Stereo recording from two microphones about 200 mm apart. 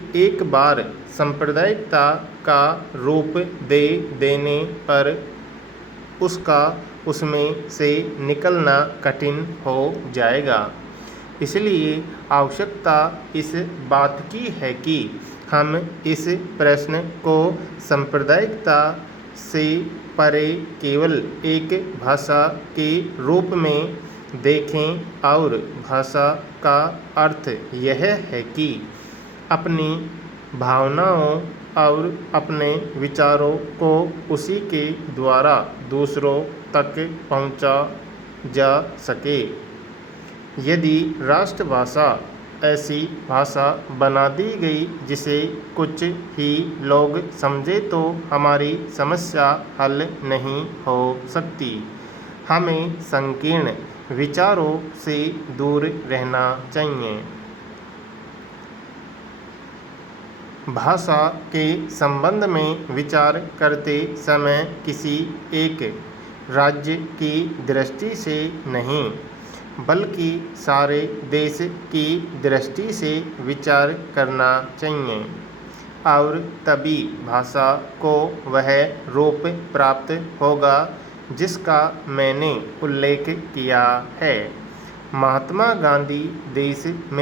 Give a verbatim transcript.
एक बार सांप्रदायिकता का रूप दे देने पर उसका उसमें से निकलना कठिन हो जाएगा। इसलिए आवश्यकता इस बात की है कि हम इस प्रश्न को सांप्रदायिकता से परे केवल एक भाषा के रूप में देखें और भाषा का अर्थ यह है कि अपनी भावनाओं और अपने विचारों को उसी के द्वारा दूसरों तक पहुंचा जा सके। यदि राष्ट्रभाषा ऐसी भाषा बना दी गई जिसे कुछ ही लोग समझे तो हमारी समस्या हल नहीं हो सकती। हमें संकीर्ण विचारों से दूर रहना चाहिए। भाषा के संबंध में विचार करते समय किसी एक राज्य की दृष्टि से नहीं बल्कि सारे देश की दृष्टि से विचार करना चाहिए और तभी भाषा को वह रूप प्राप्त होगा जिसका मैंने उल्लेख किया है। महात्मा गांधी देश में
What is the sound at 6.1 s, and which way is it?
Speech, 15° right (ahead or behind).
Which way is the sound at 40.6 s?
15° right (ahead or behind).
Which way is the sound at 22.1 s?
15° right (ahead or behind).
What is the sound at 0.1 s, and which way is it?
Speech, 15° right (ahead or behind).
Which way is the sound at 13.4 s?
5° left (ahead or behind).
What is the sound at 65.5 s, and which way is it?
Speech, 15° right (ahead or behind).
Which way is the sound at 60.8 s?
15° right (ahead or behind).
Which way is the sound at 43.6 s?
10° right (ahead or behind).